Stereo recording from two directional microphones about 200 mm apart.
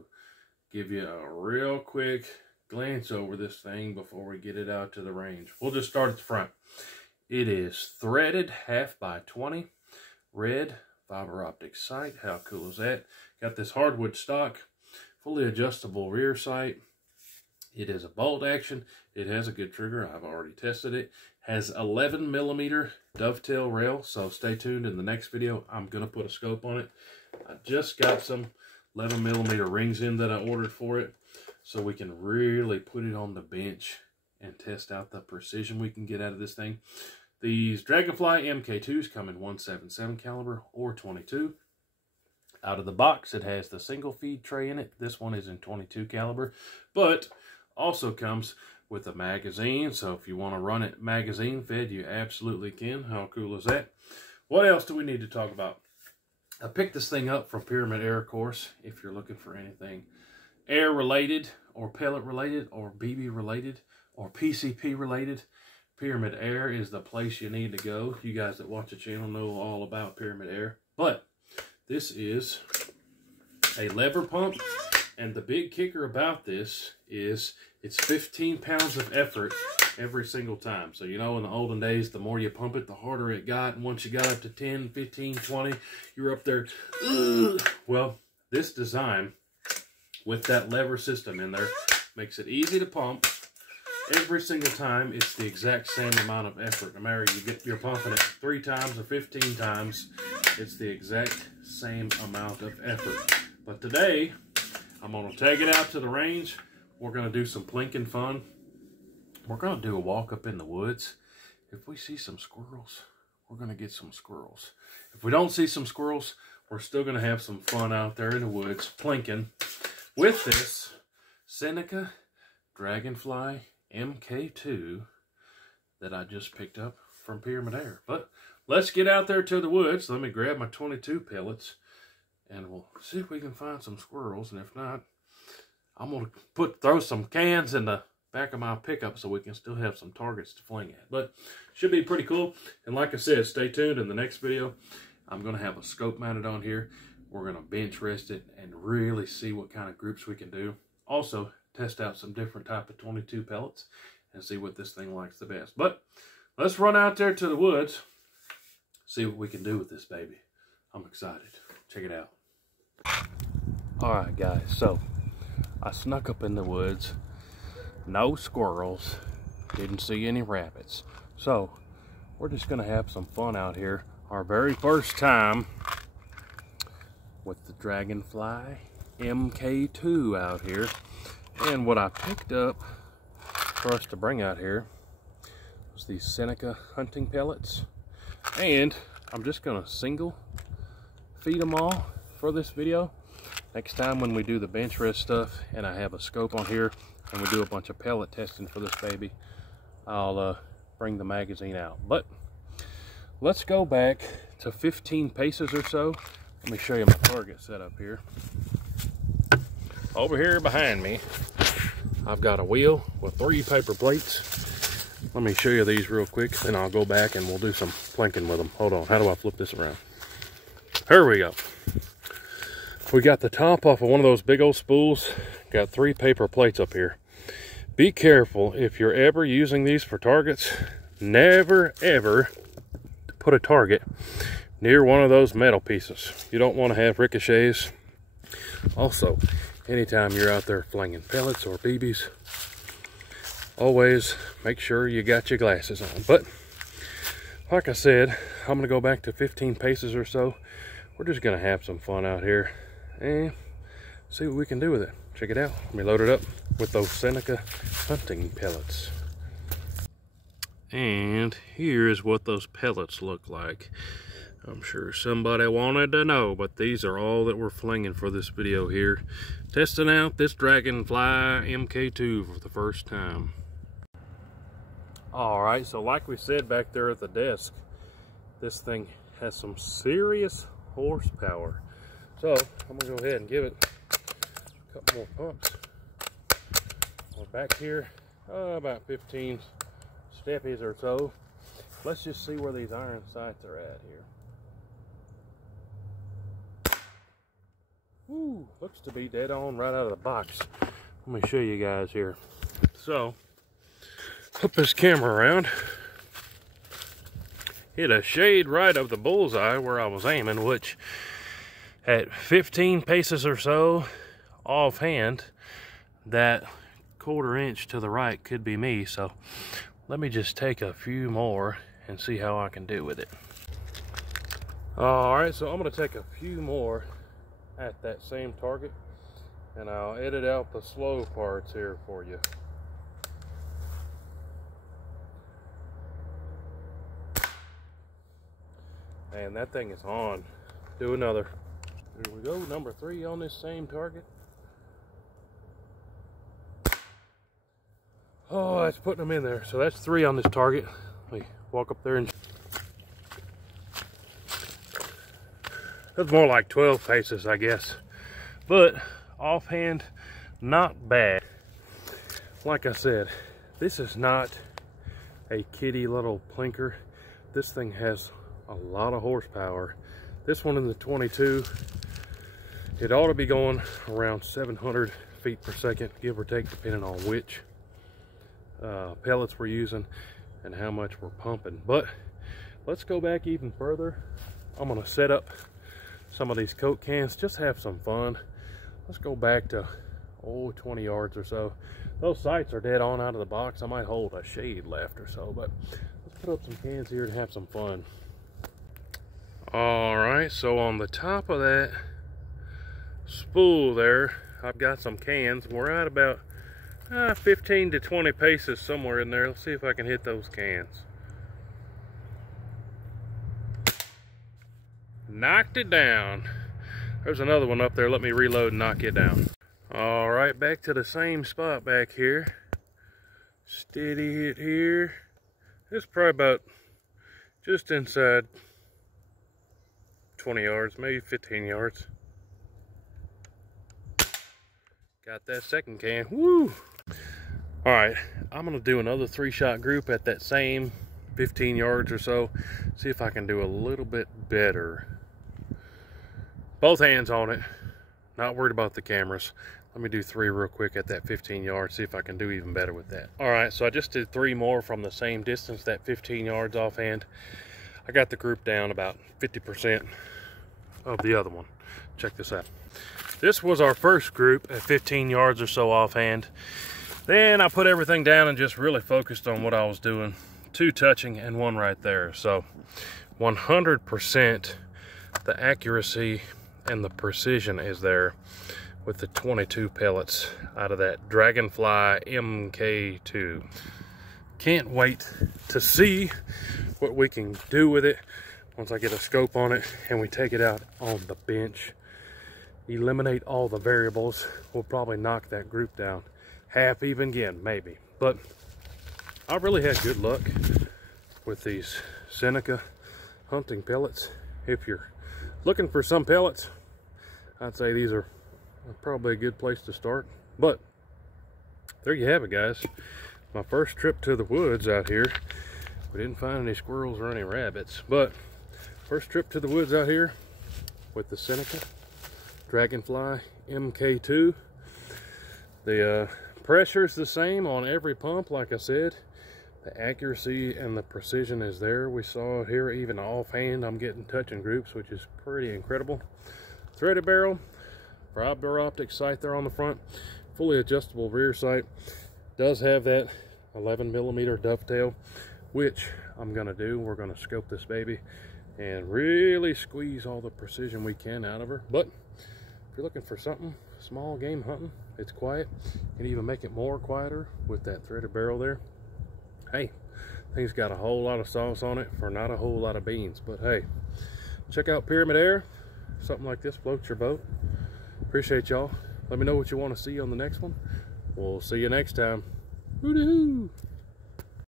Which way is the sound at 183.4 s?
5° right (ahead or behind).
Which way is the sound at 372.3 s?
15° left (ahead or behind).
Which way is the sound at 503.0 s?
15° left (ahead or behind).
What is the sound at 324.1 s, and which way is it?
Crushing, 5° left (ahead or behind).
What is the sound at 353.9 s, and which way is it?
Walk, centre (ahead or behind).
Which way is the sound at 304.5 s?
15° right (ahead or behind).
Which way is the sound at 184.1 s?
10° left (ahead or behind).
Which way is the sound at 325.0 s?
5° left (ahead or behind).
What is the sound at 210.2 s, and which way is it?
Speech, 5° left (ahead or behind).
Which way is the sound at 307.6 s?
10° left (ahead or behind).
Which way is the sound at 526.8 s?
15° left (ahead or behind).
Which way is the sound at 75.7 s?
20° left (ahead or behind).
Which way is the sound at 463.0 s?
Centre (ahead or behind).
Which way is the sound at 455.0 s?
Centre (ahead or behind).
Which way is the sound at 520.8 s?
20° left (ahead or behind).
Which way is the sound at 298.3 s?
15° left (ahead or behind).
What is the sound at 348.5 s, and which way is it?
Speech, 10° left (ahead or behind).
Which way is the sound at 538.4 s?
25° left (ahead or behind).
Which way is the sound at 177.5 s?
Centre (ahead or behind).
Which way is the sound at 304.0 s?
Centre (ahead or behind).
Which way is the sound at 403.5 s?
5° right (ahead or behind).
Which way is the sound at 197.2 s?
10° right (ahead or behind).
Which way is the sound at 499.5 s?
10° left (ahead or behind).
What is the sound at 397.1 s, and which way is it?
Speech, 20° left (ahead or behind).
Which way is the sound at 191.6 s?
10° left (ahead or behind).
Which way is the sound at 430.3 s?
10° right (ahead or behind).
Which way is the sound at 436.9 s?
10° left (ahead or behind).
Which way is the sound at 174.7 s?
Centre (ahead or behind).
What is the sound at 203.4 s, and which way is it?
Speech, 10° left (ahead or behind).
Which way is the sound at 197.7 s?
5° left (ahead or behind).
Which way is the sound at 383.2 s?
Centre (ahead or behind).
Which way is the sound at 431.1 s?
10° right (ahead or behind).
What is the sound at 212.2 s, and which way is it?
Speech, 20° right (ahead or behind).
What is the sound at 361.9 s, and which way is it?
Speech, 15° left (ahead or behind).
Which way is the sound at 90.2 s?
20° left (ahead or behind).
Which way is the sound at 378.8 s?
10° left (ahead or behind).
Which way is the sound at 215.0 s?
15° right (ahead or behind).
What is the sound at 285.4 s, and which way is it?
Speech, 10° left (ahead or behind).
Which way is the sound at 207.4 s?
Centre (ahead or behind).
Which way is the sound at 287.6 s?
5° left (ahead or behind).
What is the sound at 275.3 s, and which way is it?
Speech, 15° left (ahead or behind).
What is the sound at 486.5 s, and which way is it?
Speech, 20° left (ahead or behind).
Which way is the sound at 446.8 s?
10° left (ahead or behind).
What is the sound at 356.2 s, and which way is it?
Speech, 10° left (ahead or behind).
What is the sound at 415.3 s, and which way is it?
Speech, 5° right (ahead or behind).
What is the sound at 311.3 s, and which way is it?
A man's voice, centre (ahead or behind).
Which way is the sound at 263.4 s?
Centre (ahead or behind).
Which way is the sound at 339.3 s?
10° left (ahead or behind).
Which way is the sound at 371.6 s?
Centre (ahead or behind).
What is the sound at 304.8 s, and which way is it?
Walk, centre (ahead or behind).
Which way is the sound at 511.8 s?
10° left (ahead or behind).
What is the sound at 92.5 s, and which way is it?
Speech, 20° left (ahead or behind).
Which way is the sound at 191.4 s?
5° left (ahead or behind).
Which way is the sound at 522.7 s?
20° left (ahead or behind).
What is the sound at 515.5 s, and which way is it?
Speech, 10° left (ahead or behind).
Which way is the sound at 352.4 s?
15° right (ahead or behind).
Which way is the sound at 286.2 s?
10° right (ahead or behind).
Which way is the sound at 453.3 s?
5° left (ahead or behind).